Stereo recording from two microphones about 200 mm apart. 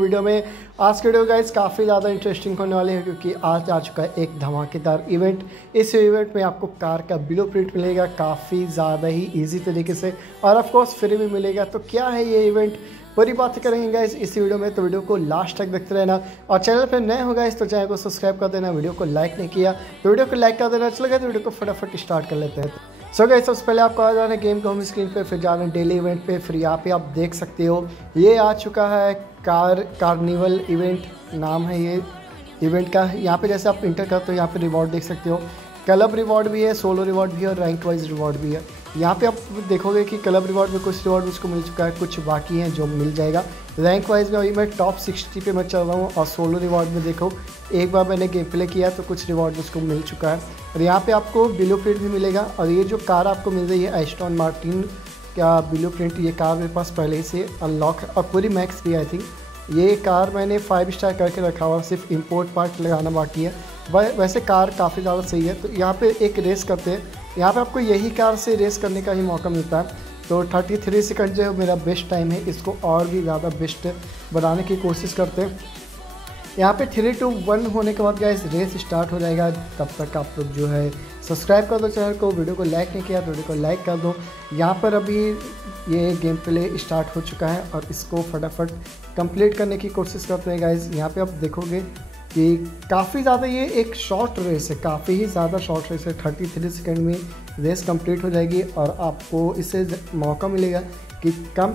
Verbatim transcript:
Video में आज के वीडियो गाइस काफ़ी ज़्यादा इंटरेस्टिंग होने वाली है क्योंकि आज आ चुका है एक धमाकेदार इवेंट। इस इवेंट में आपको कार का ब्लूप्रिंट मिलेगा काफ़ी ज़्यादा ही इजी तरीके से और ऑफ कोर्स फ्री भी मिलेगा। तो क्या है ये इवेंट, पूरी बात करेंगे गाइस इस वीडियो में, तो वीडियो को लास्ट तक देखते रहना। और चैनल पर नए हो गाइस तो चैनल को सब्सक्राइब कर देना, वीडियो को लाइक नहीं किया तो वीडियो को लाइक कर देना। चलो गाइस वीडियो को फटाफट स्टार्ट कर लेते हैं। सो गाइस सबसे पहले आपको आ जाना है गेम के होम स्क्रीन पे, फिर जाना है डेली इवेंट पे। फिर यहाँ पे आप देख सकते हो ये आ चुका है कार कार्निवल इवेंट नाम है ये इवेंट का। यहाँ पे जैसे आप इंटर करते हो यहाँ पे रिवॉर्ड देख सकते हो, क्लब रिवॉर्ड भी है, सोलो रिवॉर्ड भी है और रैंक वाइज रिवॉर्ड भी है। यहाँ पे आप देखोगे कि क्लब रिवॉर्ड में कुछ रिवॉर्ड उसको मिल चुका है, कुछ बाकी हैं जो मिल जाएगा। रैंक वाइज में अभी मैं टॉप सिक्सटी पे मैं चल रहा हूँ और सोलो रिवॉर्ड में देखो एक बार मैंने गेम प्ले किया तो कुछ रिवॉर्ड उसको मिल चुका है। और यहाँ पे आपको ब्लूप्रिंट भी मिलेगा और ये जो कार आपको मिल रही है एस्टन मार्टिन का ब्लूप्रिंट, ये कार मेरे पास पहले ही से अनलॉक है और पूरी मैक्स भी आई थिंक। ये कार मैंने फाइव स्टार करके रखा हुआ, सिर्फ इंपोर्ट पार्ट लगाना बाकी है। वैसे कार काफ़ी ज़्यादा सही है। तो यहाँ पे एक रेस करते हैं, यहाँ पे आपको यही कार से रेस करने का ही मौका मिलता है। तो तैंतीस सेकंड जो है मेरा बेस्ट टाइम है, इसको और भी ज़्यादा बेस्ट बनाने की कोशिश करते हैं। यहाँ पे थ्री टू वन होने के बाद गाइस रेस स्टार्ट हो जाएगा। तब तक आप लोग जो है सब्सक्राइब कर दो चैनल को, वीडियो को लाइक नहीं किया तो वीडियो को लाइक कर दो। यहाँ पर अभी ये गेम प्ले स्टार्ट हो चुका है और इसको फटाफट कंप्लीट करने की कोशिश करते हैं गाइस। यहाँ पे आप देखोगे कि काफ़ी ज़्यादा ये एक शॉर्ट रेस है, काफ़ी ही ज़्यादा शॉर्ट रेस है। तैंतीस सेकंड में रेस कंप्लीट हो जाएगी और आपको इससे मौका मिलेगा कि कम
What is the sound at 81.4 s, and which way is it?
Speech, 5° left (ahead or behind).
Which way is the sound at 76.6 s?
Centre (ahead or behind).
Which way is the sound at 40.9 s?
5° right (ahead or behind).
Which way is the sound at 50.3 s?
5° right (ahead or behind).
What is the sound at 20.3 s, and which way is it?
A woman's voice, 10° right (ahead or behind).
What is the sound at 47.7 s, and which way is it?
Speech, 5° right (ahead or behind).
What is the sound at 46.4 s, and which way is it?
Speech, 15° right (ahead or behind).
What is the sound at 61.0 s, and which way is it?
Speech, centre (ahead or behind).